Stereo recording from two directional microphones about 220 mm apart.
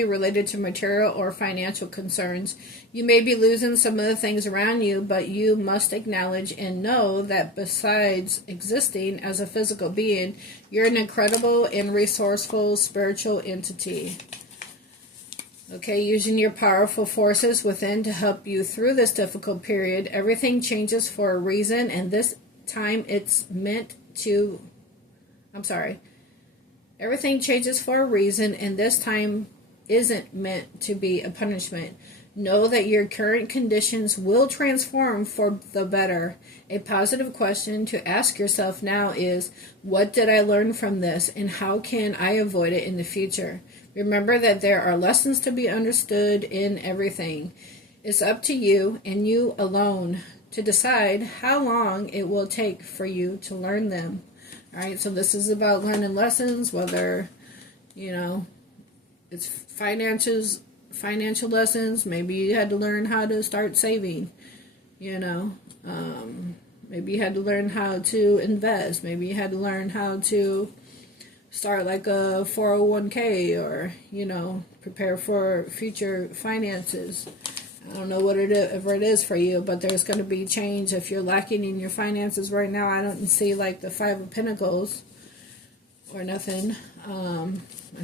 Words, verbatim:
related to material or financial concerns. You may be losing some of the things around you, but you must acknowledge and know that besides existing as a physical being, you're an incredible and resourceful spiritual entity. Okay, using your powerful forces within to help you through this difficult period. Everything changes for a reason, and this time it's meant to, I'm sorry, everything changes for a reason, and this time isn't meant to be a punishment. Know that your current conditions will transform for the better. A positive question to ask yourself now is, what did I learn from this, and how can I avoid it in the future? Remember that there are lessons to be understood in everything. It's up to you and you alone to decide how long it will take for you to learn them. All right, so this is about learning lessons, whether, you know, it's finances, financial lessons. Maybe you had to learn how to start saving, you know. Um, maybe you had to learn how to invest. Maybe you had to learn how to start like a four oh one k, or, you know, prepare for future finances. I don't know what it is, if it is for you, but there's going to be change. If you're lacking in your finances right now, I don't see like the Five of Pentacles or nothing. Um,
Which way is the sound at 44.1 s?
45° left (ahead or behind).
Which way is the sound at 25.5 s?
45° left (ahead or behind).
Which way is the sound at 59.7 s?
45° left (ahead or behind).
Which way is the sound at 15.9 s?
40° left (ahead or behind).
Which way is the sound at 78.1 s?
40° left (ahead or behind).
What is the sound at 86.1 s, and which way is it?
A woman's voice, 45° left (ahead or behind).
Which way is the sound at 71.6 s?
45° left (ahead or behind).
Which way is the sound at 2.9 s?
45° left (ahead or behind).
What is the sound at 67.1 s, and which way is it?
A woman's voice, 45° left (ahead or behind).